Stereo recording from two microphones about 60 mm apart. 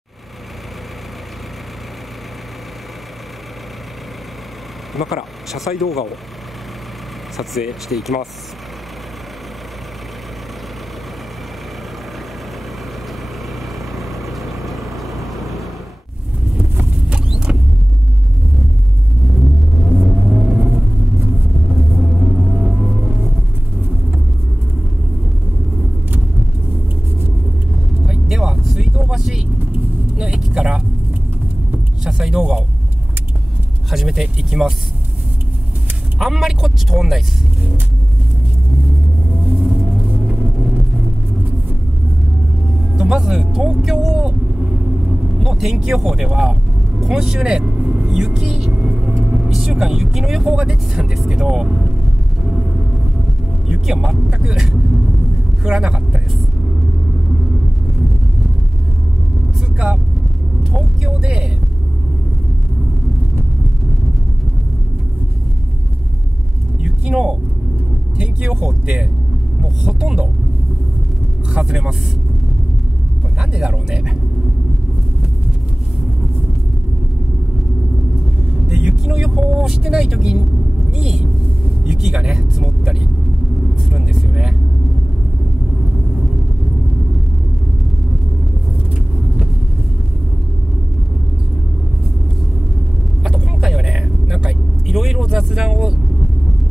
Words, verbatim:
今から車載動画を撮影していきます。はい、では水道橋の駅から車載動画を始めていきます。あんまりこっち通んないです。まず東京の天気予報では今週ね、雪いっしゅうかん雪の予報が出てたんですけど、雪は全く降らなかったです。つうか東京で雪の天気予報ってもうほとんど外れます。これなんでだろうね。で、雪の予報をしてない時に雪がね積もったりするんですよね。あと今回はね、なんかいろいろ雑談を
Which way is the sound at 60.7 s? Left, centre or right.
Centre.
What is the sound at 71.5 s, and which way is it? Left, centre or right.
Vehicle, centre.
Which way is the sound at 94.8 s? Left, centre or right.
Centre.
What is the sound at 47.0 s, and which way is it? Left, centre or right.
Vehicle, centre.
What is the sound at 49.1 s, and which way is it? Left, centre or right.
Vehicle, right.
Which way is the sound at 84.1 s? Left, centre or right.
Centre.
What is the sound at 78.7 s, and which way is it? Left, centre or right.
Vehicle, centre.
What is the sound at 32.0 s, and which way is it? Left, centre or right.
Vehicle, centre.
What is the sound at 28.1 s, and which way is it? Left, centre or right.
Vehicle, centre.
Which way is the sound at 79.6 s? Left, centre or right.
Centre.